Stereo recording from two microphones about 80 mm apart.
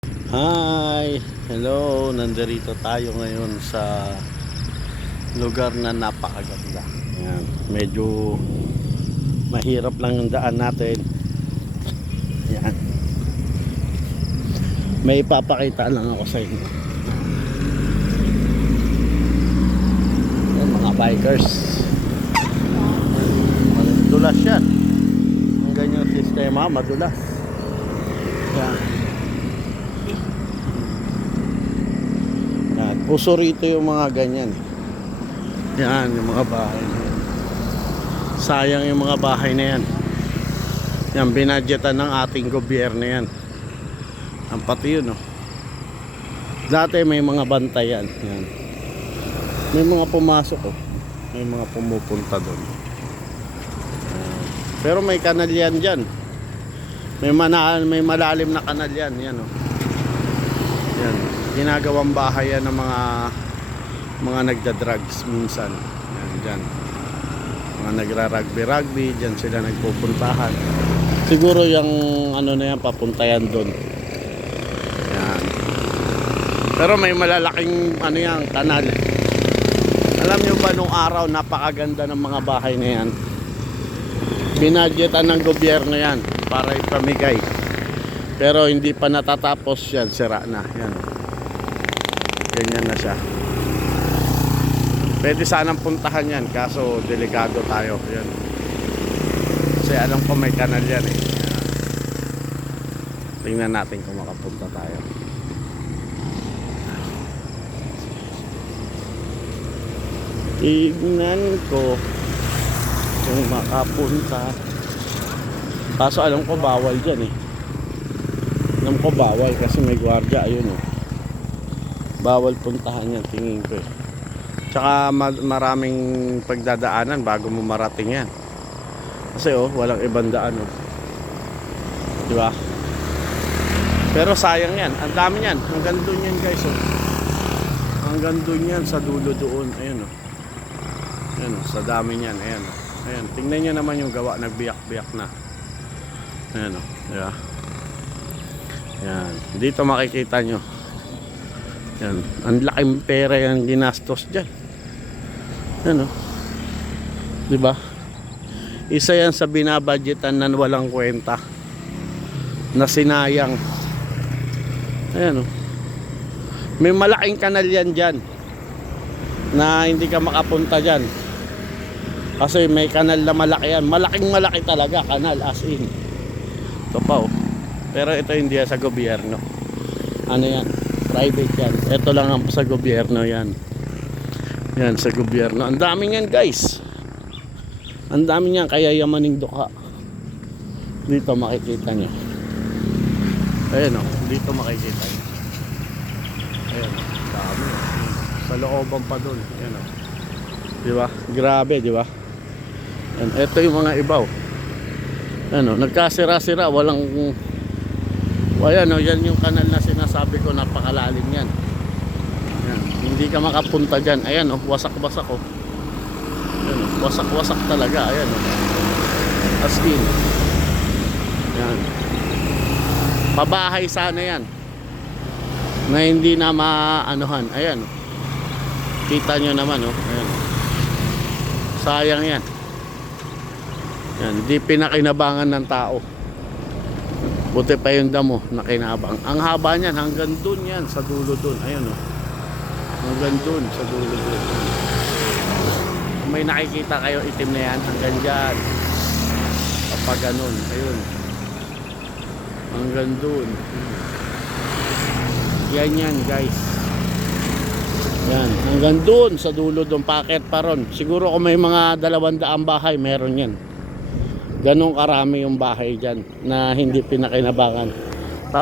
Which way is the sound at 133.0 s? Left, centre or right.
Centre.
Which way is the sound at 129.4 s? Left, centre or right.
Right.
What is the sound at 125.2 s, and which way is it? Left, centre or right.
Speech, right.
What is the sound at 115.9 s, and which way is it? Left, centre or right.
Speech, right.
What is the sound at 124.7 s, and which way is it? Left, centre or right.
Speech, right.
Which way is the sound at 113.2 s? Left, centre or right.
Centre.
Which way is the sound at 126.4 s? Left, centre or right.
Centre.